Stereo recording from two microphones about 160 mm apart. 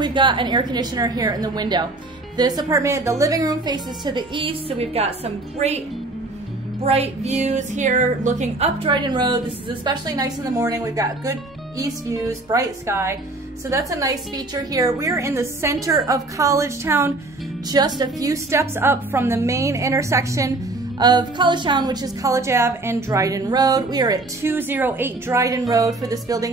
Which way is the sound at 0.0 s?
30° right (ahead or behind).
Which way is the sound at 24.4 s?
15° right (ahead or behind).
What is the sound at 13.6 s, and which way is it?
A woman's voice, 20° right (ahead or behind).